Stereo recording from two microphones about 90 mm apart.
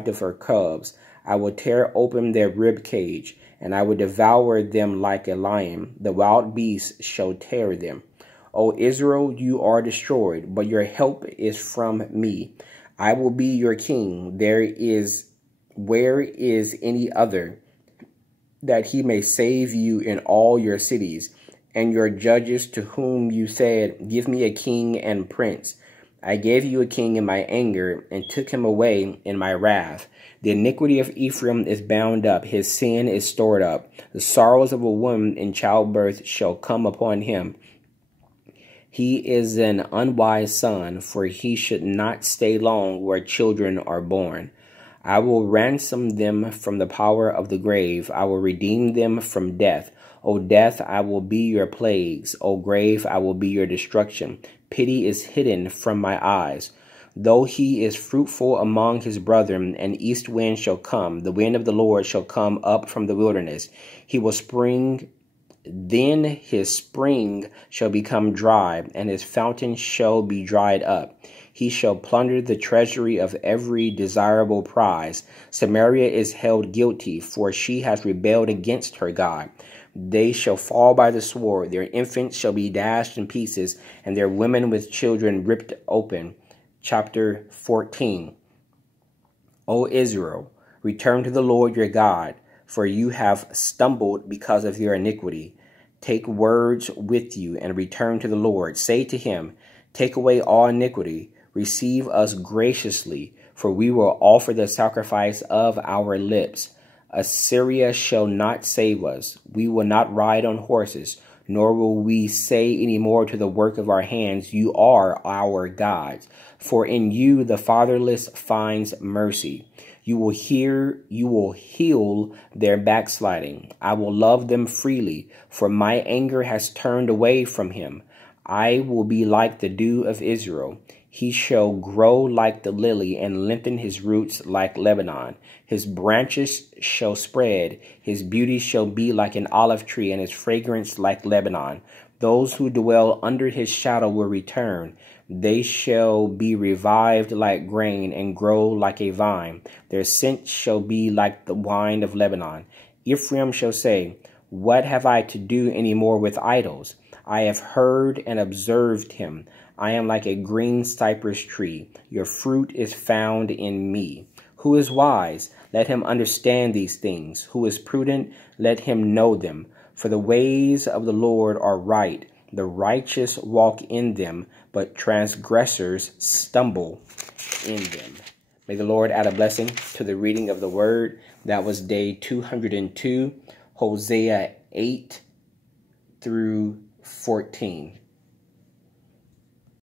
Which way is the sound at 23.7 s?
20° right (ahead or behind).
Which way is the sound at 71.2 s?
5° left (ahead or behind).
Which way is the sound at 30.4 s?
5° left (ahead or behind).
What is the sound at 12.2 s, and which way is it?
Speech, 20° right (ahead or behind).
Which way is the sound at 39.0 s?
15° left (ahead or behind).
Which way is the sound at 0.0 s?
25° right (ahead or behind).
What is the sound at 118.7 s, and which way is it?
Speech, 20° left (ahead or behind).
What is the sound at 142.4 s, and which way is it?
Speech, 20° left (ahead or behind).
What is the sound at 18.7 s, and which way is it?
Speech, 15° right (ahead or behind).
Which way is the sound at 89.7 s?
10° left (ahead or behind).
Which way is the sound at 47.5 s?
20° left (ahead or behind).